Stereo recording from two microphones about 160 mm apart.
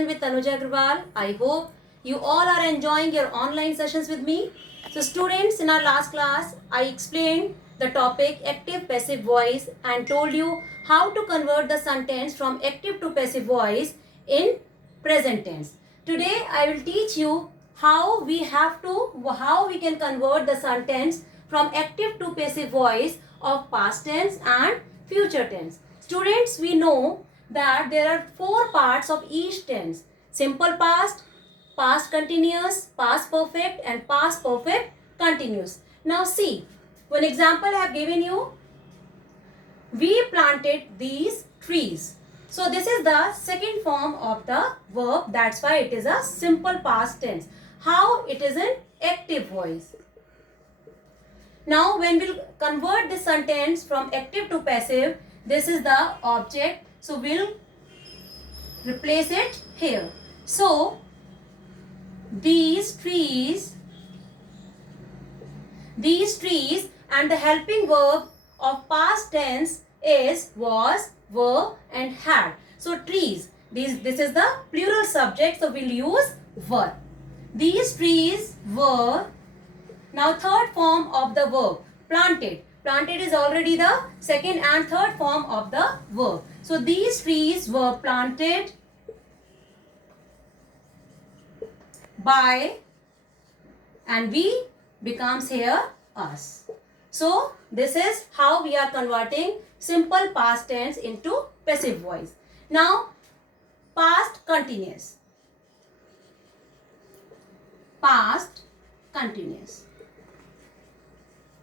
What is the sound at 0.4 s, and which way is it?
A woman's voice, 25° right (ahead or behind).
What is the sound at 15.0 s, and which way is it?
A woman's voice, 25° right (ahead or behind).